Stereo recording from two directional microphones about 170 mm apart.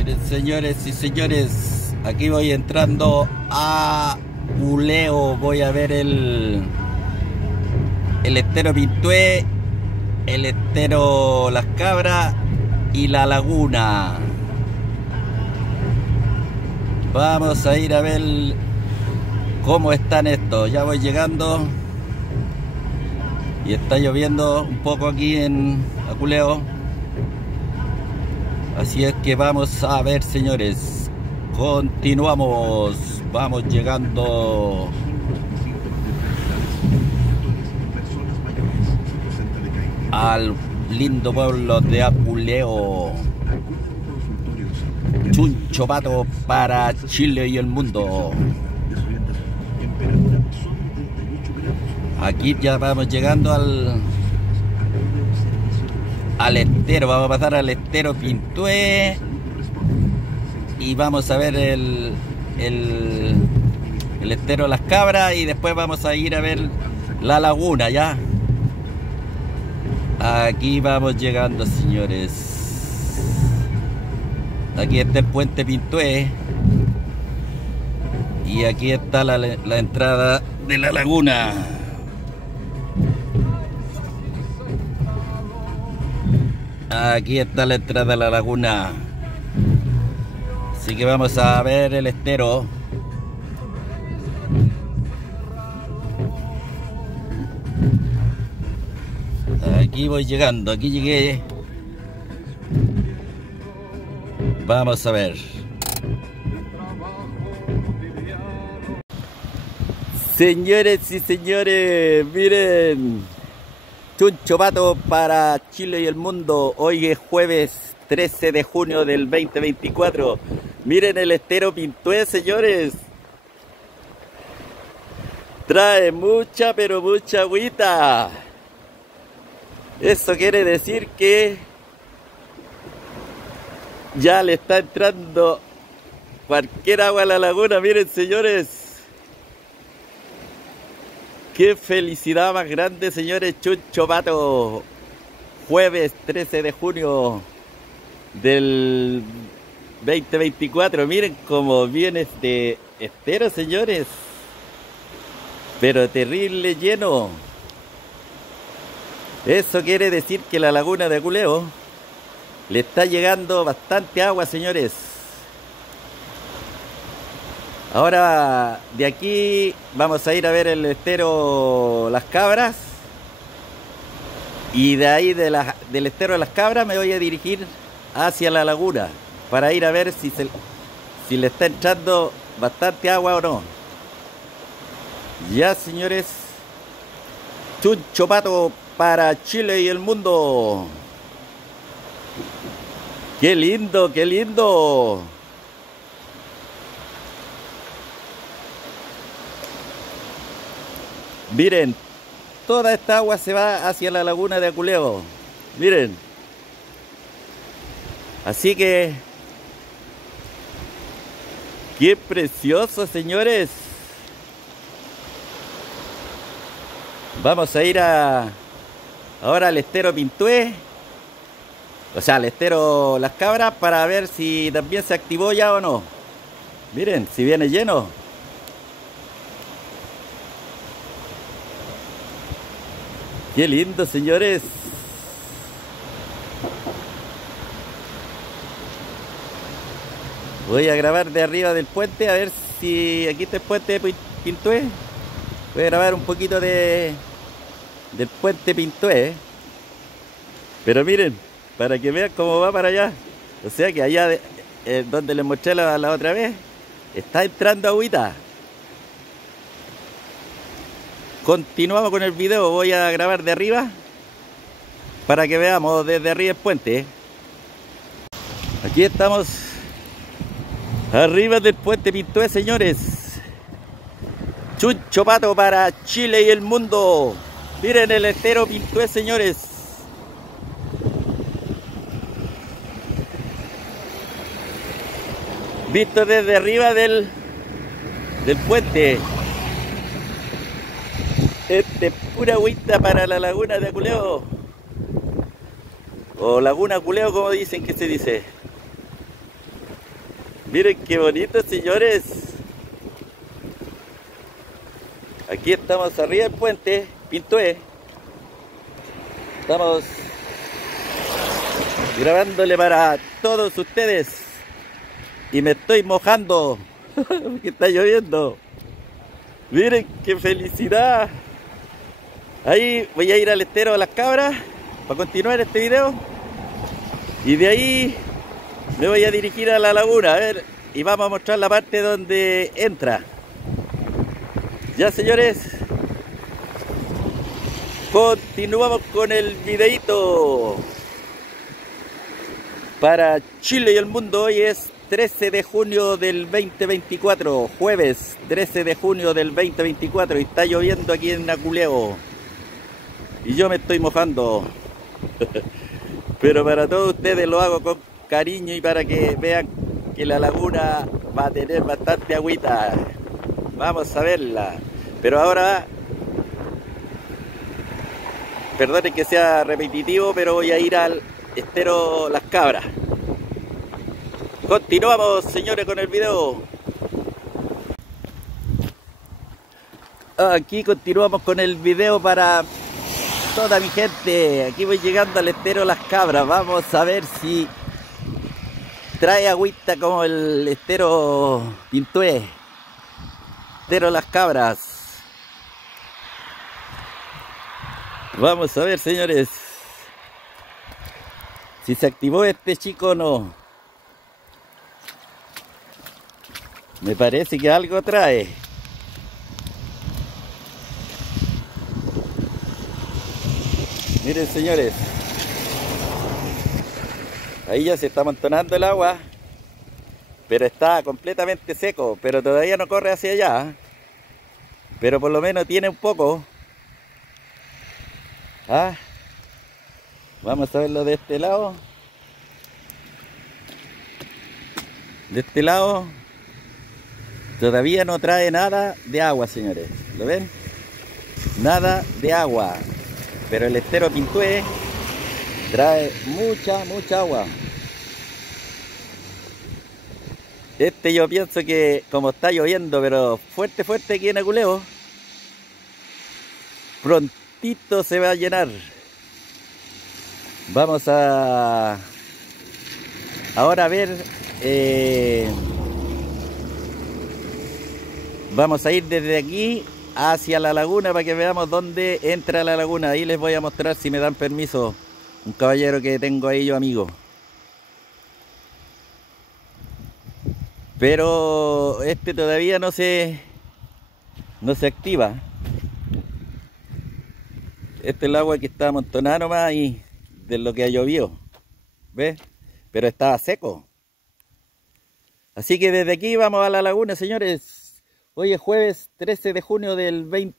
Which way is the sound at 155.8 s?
5° left (ahead or behind).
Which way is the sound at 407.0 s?
20° left (ahead or behind).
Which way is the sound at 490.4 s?
Centre (ahead or behind).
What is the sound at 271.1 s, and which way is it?
A man's voice, 5° left (ahead or behind).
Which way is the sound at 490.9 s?
10° left (ahead or behind).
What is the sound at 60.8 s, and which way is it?
A man's voice, 5° right (ahead or behind).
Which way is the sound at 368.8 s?
5° left (ahead or behind).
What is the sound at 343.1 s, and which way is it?
Speech, 10° right (ahead or behind).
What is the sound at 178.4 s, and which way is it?
Speech, 10° left (ahead or behind).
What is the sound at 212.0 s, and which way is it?
Speech, centre (ahead or behind).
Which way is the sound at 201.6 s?
10° left (ahead or behind).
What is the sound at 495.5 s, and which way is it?
Speech, 10° left (ahead or behind).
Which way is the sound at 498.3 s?
25° left (ahead or behind).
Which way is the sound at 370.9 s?
15° left (ahead or behind).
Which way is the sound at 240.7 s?
15° left (ahead or behind).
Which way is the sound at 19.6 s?
5° right (ahead or behind).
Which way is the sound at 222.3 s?
10° left (ahead or behind).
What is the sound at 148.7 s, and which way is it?
Speech, 5° left (ahead or behind).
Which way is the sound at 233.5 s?
15° left (ahead or behind).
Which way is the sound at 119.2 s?
5° left (ahead or behind).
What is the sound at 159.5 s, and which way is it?
Speech, 10° left (ahead or behind).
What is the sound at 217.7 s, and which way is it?
Speech, 5° left (ahead or behind).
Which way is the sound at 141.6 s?
Centre (ahead or behind).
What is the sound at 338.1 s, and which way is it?
Speech, 5° left (ahead or behind).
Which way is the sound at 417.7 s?
Centre (ahead or behind).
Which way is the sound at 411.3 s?
30° left (ahead or behind).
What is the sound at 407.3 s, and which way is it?
Speech, 5° left (ahead or behind).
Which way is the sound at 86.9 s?
Centre (ahead or behind).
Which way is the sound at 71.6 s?
5° right (ahead or behind).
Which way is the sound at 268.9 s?
15° left (ahead or behind).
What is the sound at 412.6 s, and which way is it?
Boat, 35° left (ahead or behind).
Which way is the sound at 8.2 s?
Centre (ahead or behind).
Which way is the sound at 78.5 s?
5° right (ahead or behind).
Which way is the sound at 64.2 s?
5° right (ahead or behind).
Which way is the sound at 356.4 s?
5° left (ahead or behind).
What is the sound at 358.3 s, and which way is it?
Speech, 5° left (ahead or behind).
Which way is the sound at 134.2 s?
5° left (ahead or behind).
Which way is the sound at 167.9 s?
10° left (ahead or behind).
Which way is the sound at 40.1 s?
5° right (ahead or behind).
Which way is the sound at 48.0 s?
10° right (ahead or behind).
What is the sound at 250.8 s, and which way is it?
Speech, 10° left (ahead or behind).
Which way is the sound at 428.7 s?
15° left (ahead or behind).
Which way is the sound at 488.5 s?
15° left (ahead or behind).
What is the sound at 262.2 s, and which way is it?
A man's voice, 5° left (ahead or behind).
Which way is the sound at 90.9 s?
Centre (ahead or behind).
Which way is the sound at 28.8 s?
5° right (ahead or behind).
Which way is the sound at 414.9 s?
70° left (ahead or behind).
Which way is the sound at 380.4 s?
10° left (ahead or behind).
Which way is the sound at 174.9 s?
10° left (ahead or behind).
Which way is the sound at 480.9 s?
10° left (ahead or behind).